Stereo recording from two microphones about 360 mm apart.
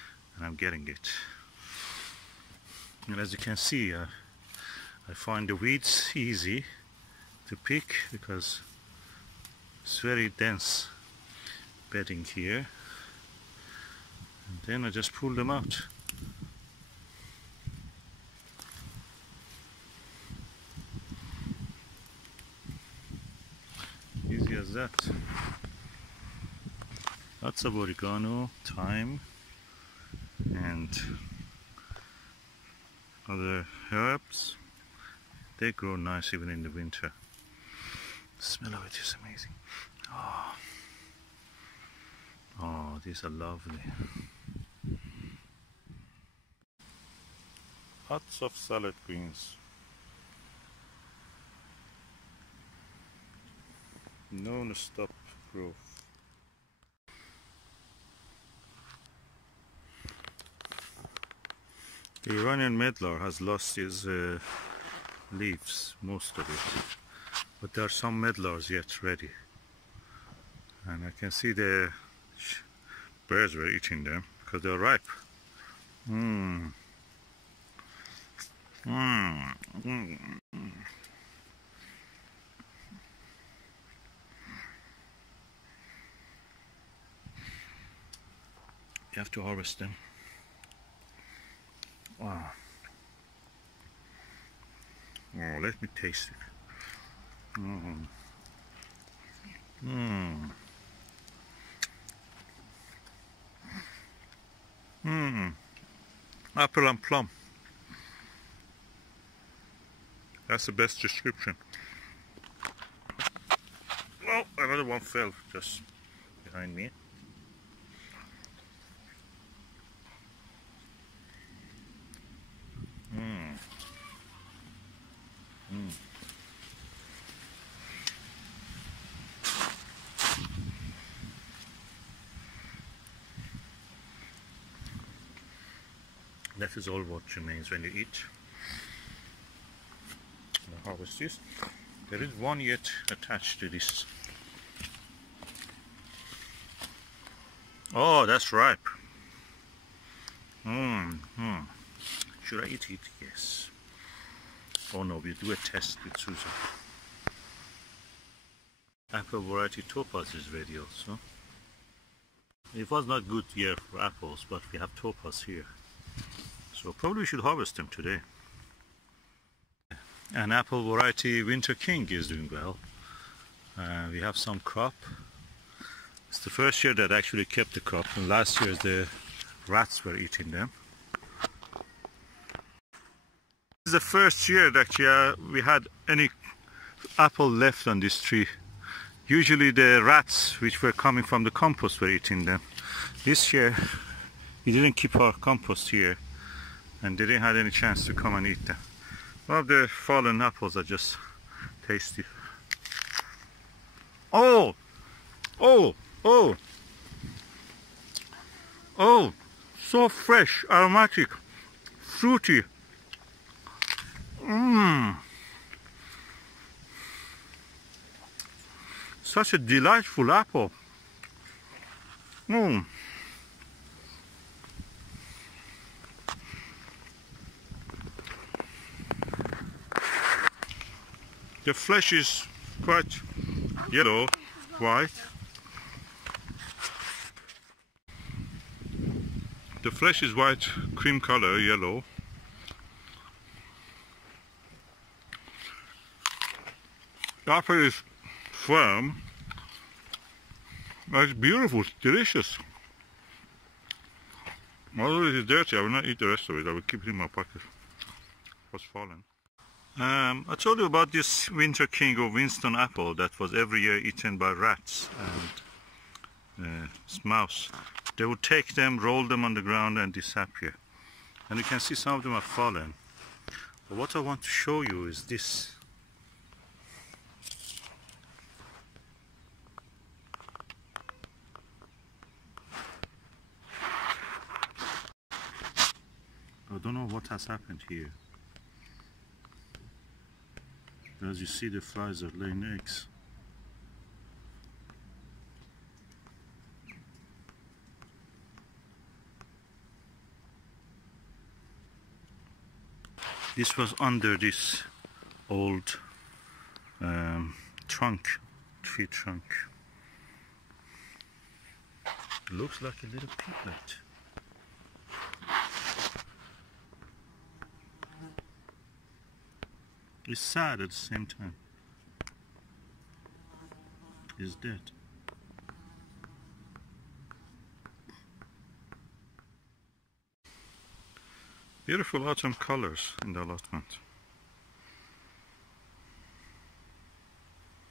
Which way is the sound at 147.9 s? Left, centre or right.
Centre.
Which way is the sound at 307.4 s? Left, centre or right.
Centre.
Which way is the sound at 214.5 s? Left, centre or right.
Centre.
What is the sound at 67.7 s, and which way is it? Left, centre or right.
Speech, centre.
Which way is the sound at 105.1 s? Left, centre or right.
Centre.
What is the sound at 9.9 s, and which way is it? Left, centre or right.
Speech, centre.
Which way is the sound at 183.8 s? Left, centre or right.
Centre.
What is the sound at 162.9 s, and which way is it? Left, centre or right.
Speech, centre.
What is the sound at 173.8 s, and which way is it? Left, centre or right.
Speech, centre.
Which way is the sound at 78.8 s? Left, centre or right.
Centre.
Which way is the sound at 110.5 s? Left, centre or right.
Centre.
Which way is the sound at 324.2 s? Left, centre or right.
Centre.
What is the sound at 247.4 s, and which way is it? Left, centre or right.
Speech, centre.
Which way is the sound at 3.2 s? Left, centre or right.
Centre.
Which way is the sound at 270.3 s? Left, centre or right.
Centre.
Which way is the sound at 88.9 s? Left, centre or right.
Centre.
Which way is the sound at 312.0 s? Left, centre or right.
Right.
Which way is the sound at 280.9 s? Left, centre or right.
Left.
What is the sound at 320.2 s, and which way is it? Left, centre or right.
Speech, centre.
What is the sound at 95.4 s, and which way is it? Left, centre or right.
Speech, centre.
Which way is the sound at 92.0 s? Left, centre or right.
Centre.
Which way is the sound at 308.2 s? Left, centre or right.
Centre.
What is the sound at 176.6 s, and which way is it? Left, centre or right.
Speech, centre.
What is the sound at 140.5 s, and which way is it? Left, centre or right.
Speech, centre.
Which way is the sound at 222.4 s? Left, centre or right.
Centre.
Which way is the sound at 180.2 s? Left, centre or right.
Centre.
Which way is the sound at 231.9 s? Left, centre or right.
Centre.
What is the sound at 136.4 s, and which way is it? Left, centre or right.
Speech, centre.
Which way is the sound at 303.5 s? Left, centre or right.
Centre.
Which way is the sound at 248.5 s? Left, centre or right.
Centre.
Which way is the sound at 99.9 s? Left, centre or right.
Centre.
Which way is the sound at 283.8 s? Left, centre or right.
Right.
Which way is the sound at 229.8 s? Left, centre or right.
Left.